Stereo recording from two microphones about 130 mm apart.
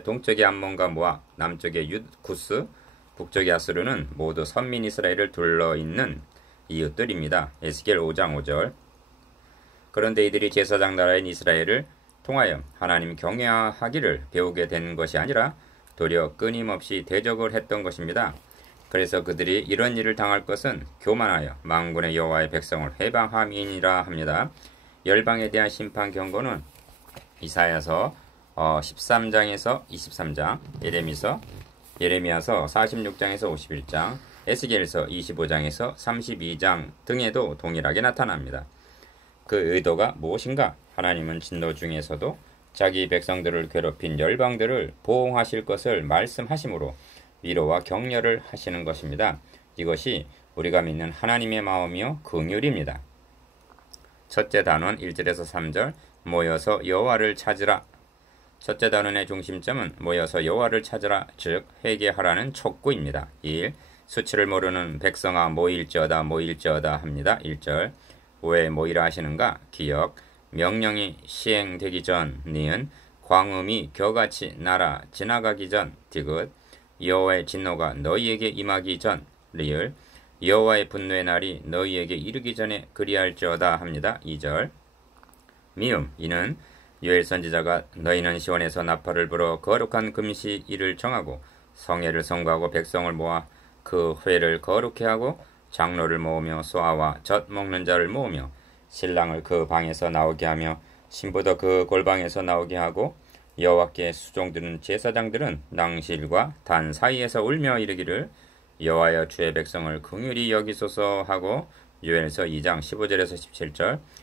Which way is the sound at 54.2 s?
50° left (ahead or behind).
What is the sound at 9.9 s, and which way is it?
Speech, 35° left (ahead or behind).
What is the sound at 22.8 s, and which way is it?
Speech, 35° left (ahead or behind).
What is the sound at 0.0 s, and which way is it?
Speech, 35° left (ahead or behind).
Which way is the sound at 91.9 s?
40° left (ahead or behind).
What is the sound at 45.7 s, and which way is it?
Speech, 55° left (ahead or behind).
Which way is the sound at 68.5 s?
40° left (ahead or behind).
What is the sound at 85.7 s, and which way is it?
Speech, 40° left (ahead or behind).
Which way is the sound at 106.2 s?
40° left (ahead or behind).